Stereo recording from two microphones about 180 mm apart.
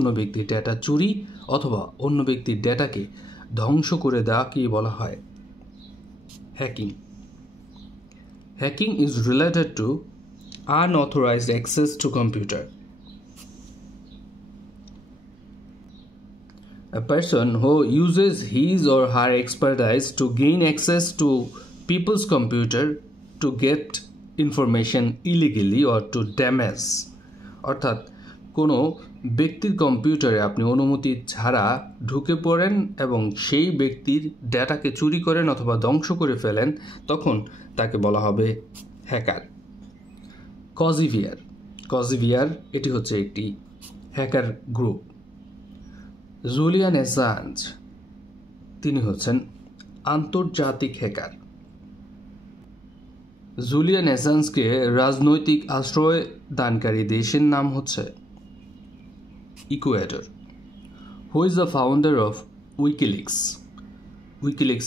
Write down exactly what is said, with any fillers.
অন্য ব্যক্তির ডেটা চুরি অথবা অন্য ব্যক্তির ডেটাকে ধ্বংস করে দেওয়াকে বলা হয় hacking. Hacking is related to unauthorized access to computer. A person who uses his or her expertise to gain access to people's computer to get information illegally or to damage. অর্থাৎ কোনো ব্যক্তির কম্পিউটারে আপনি অনুমতি ছাড়া ঢুকে পড়েন এবং সেই ব্যক্তির ডেটাকে চুরি করেন অথবা ধ্বংস করে ফেলেন, তখন তাকে বলা হবে হ্যাকার। কজিভিয়ার কজিভিয়ার এটি হচ্ছে একটি হ্যাকার গ্রুপ। জুলিয়ান অ্যাসাঞ্জ তিনি হচ্ছেন আন্তর্জাতিক হ্যাকার। জুলিয়ান অ্যাসাঞ্জকে রাজনৈতিক আশ্রয় দানকারী দেশের নাম হচ্ছে Ecuador. Who is the founder of WikiLeaks? WikiLeaks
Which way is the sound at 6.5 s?
30° left (ahead or behind).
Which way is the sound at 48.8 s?
25° left (ahead or behind).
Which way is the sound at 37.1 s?
45° left (ahead or behind).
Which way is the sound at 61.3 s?
25° left (ahead or behind).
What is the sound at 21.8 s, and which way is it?
Speech, 25° left (ahead or behind).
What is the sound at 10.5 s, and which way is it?
Speech, 30° left (ahead or behind).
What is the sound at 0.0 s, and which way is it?
Speech, 25° left (ahead or behind).